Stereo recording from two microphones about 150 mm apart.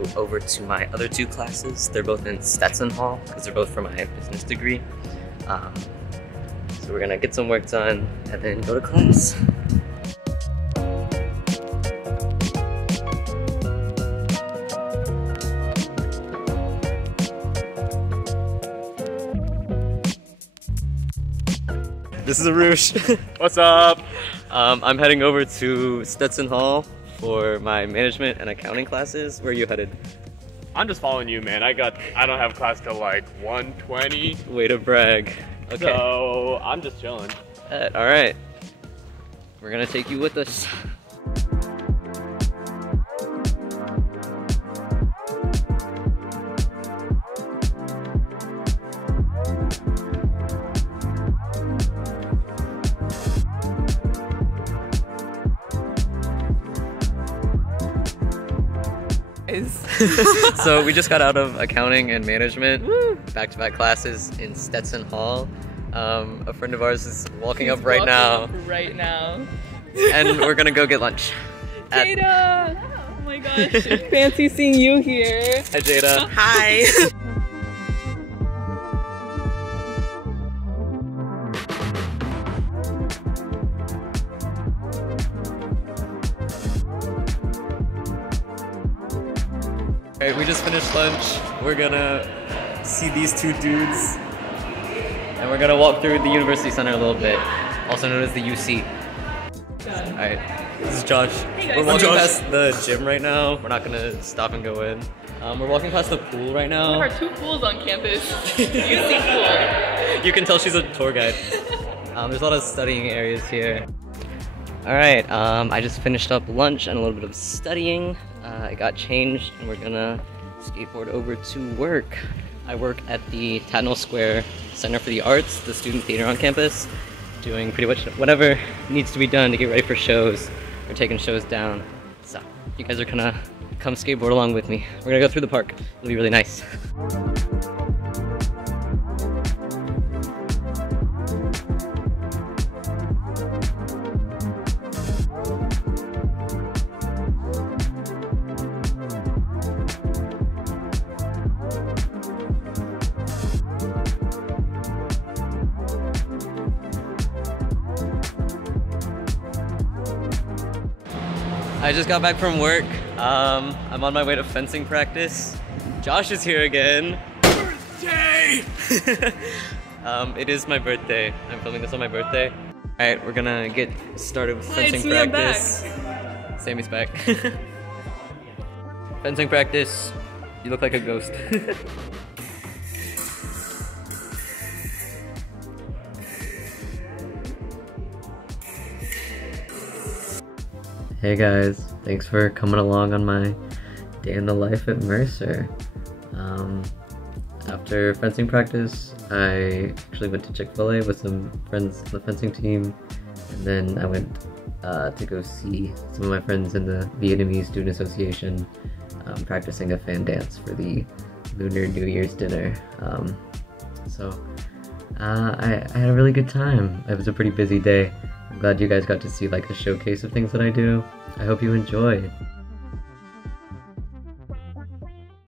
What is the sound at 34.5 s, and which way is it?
Speech, 15° right (ahead or behind).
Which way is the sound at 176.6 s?
10° right (ahead or behind).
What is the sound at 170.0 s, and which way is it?
Speech, 10° left (ahead or behind).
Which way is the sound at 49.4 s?
Centre (ahead or behind).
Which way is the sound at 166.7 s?
10° right (ahead or behind).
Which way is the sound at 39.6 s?
5° right (ahead or behind).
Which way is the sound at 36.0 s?
35° left (ahead or behind).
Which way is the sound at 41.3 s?
Centre (ahead or behind).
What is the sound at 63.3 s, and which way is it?
Speech, 25° left (ahead or behind).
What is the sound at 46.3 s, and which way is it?
Music, centre (ahead or behind).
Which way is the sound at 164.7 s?
10° right (ahead or behind).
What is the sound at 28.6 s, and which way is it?
Speech, 20° right (ahead or behind).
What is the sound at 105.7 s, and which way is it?
A man's voice, 25° right (ahead or behind).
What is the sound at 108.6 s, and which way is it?
Speech, 35° right (ahead or behind).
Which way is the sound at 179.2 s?
5° left (ahead or behind).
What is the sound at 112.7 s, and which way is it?
Speech, 15° right (ahead or behind).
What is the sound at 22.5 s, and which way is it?
Speech, 20° right (ahead or behind).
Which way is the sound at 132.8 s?
5° right (ahead or behind).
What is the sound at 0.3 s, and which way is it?
Speech, 10° right (ahead or behind).